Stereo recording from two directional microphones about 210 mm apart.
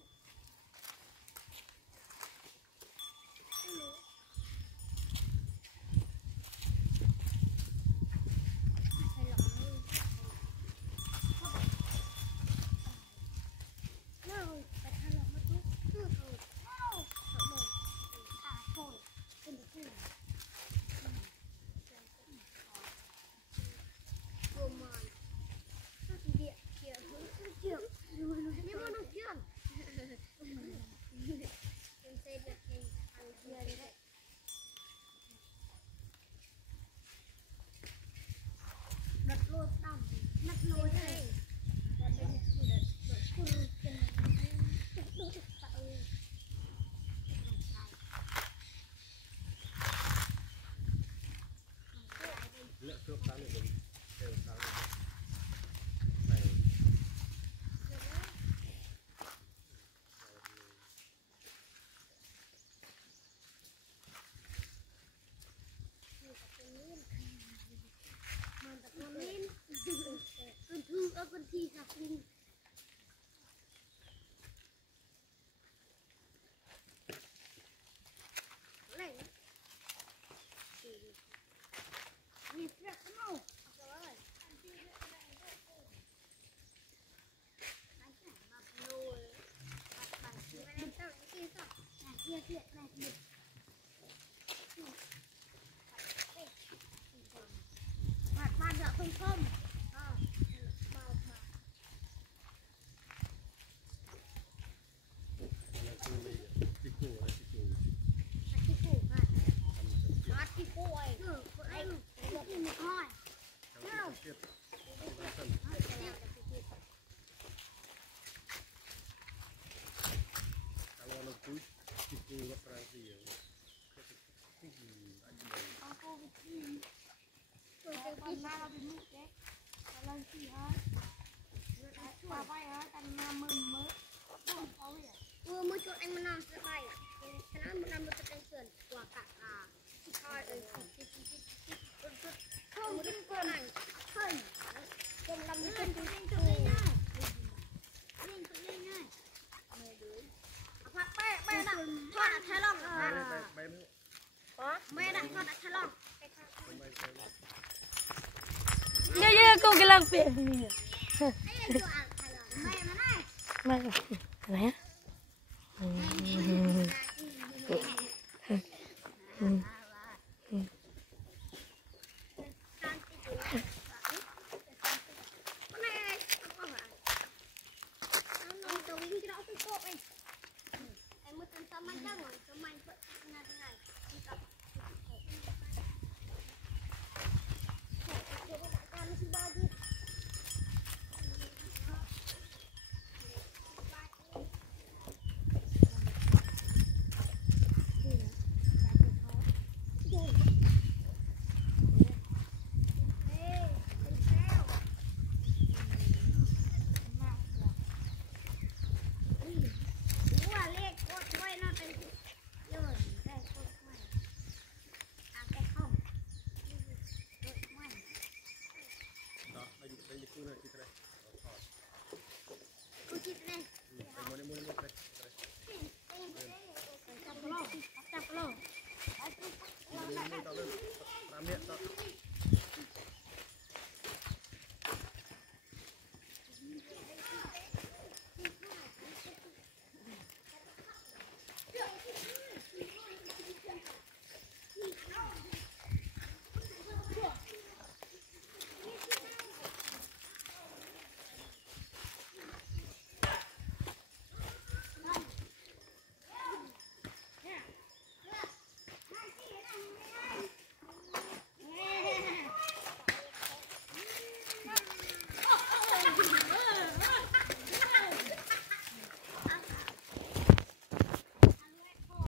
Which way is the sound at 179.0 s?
Centre (ahead or behind).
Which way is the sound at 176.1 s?
35° right (ahead or behind).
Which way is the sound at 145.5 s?
5° right (ahead or behind).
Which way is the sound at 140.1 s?
15° left (ahead or behind).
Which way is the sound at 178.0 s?
15° right (ahead or behind).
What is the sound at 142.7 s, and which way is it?
Livestock, 5° right (ahead or behind).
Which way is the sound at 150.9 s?
5° right (ahead or behind).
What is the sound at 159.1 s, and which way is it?
Sheep, 10° left (ahead or behind).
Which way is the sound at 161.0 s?
Centre (ahead or behind).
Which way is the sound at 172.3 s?
Centre (ahead or behind).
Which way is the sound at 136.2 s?
5° right (ahead or behind).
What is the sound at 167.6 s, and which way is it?
Goat, 10° right (ahead or behind).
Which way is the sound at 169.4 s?
Centre (ahead or behind).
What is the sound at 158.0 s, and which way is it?
Clip-clop, 30° left (ahead or behind).